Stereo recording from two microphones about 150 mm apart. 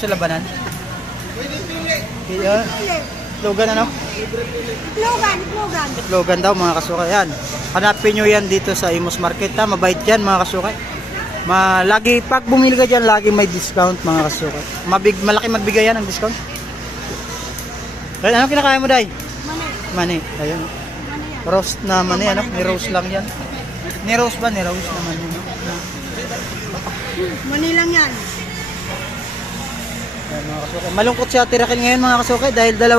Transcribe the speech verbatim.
Sa labanan? Pili. Logan ano? Logan, Logan. Logan daw mga kasukay yan. Hanapin nyo yan dito sa Imus Market ha. Mabait yan mga kasukay. Ma lagi, pag bumili ka dyan, lagi may discount mga kasukay. Mabig, malaki magbigay yan ng discount. Ano kinakain mo, Day? Mani. Mani, ayun. Mani roast na mani, ano? Ni-roast lang yan. Ni-roast ba? Ni-roast na mani. No? Mani lang yan. Ayan, mga kasukay. Malungkot si Ate Raquel ngayon mga kasukay dahil dalawa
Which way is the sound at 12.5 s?
30° left (ahead or behind).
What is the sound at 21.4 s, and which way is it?
Speech, 15° left (ahead or behind).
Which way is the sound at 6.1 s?
Centre (ahead or behind).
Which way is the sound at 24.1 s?
Centre (ahead or behind).